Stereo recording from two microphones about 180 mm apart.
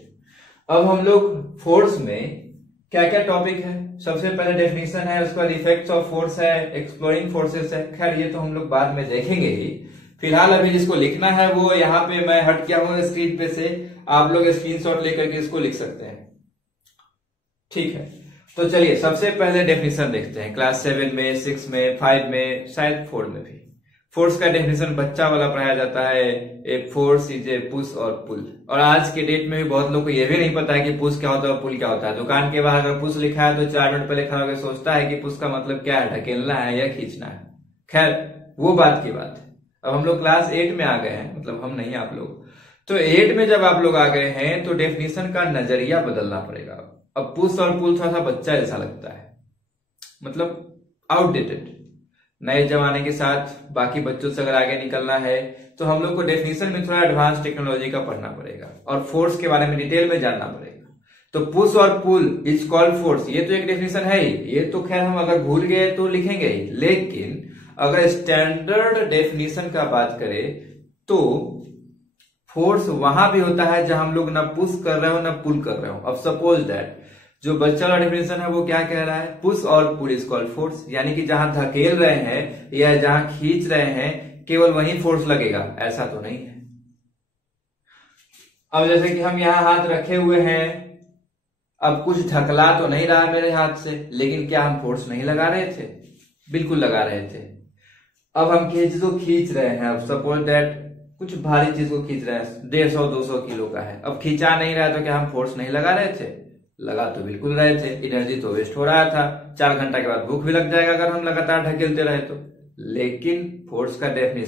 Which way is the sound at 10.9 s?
30° left (ahead or behind).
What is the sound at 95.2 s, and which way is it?
A man's voice, 10° left (ahead or behind).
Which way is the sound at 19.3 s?
Centre (ahead or behind).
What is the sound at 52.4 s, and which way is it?
A man's voice, 5° left (ahead or behind).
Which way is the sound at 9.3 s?
20° left (ahead or behind).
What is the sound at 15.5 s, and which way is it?
A man's voice, 30° left (ahead or behind).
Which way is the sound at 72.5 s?
10° left (ahead or behind).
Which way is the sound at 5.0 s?
15° left (ahead or behind).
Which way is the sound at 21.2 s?
15° left (ahead or behind).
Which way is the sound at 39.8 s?
15° left (ahead or behind).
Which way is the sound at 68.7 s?
20° left (ahead or behind).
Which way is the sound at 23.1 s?
5° left (ahead or behind).